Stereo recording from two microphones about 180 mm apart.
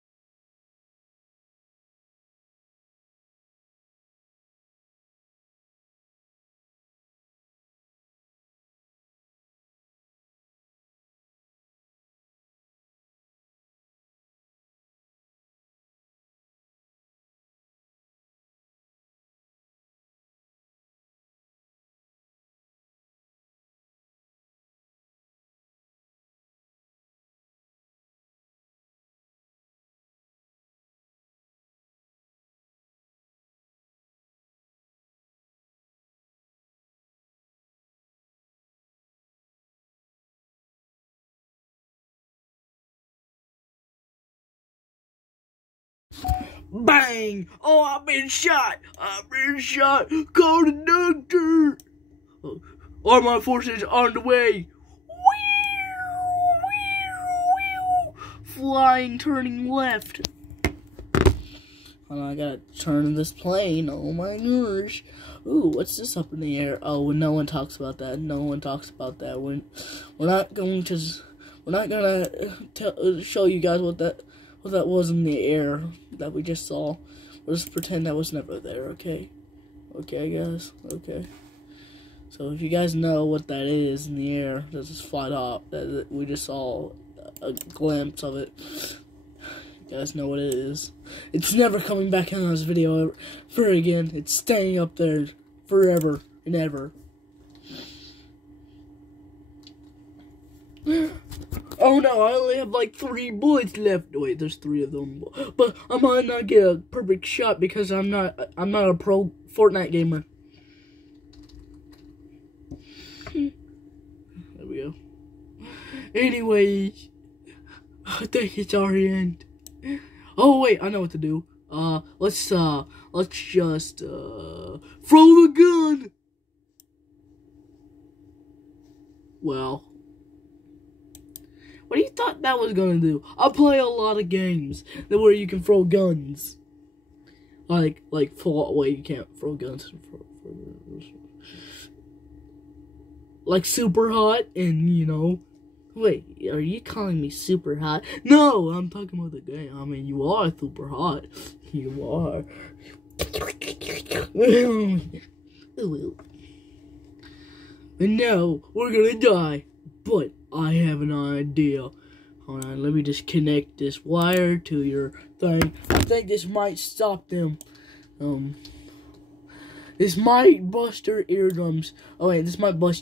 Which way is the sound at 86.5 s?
30° left (ahead or behind).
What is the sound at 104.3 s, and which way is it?
Speech, centre (ahead or behind).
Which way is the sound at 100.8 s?
25° left (ahead or behind).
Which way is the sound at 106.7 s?
10° left (ahead or behind).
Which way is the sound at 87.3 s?
30° left (ahead or behind).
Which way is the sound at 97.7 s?
35° left (ahead or behind).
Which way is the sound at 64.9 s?
30° left (ahead or behind).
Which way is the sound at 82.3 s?
30° left (ahead or behind).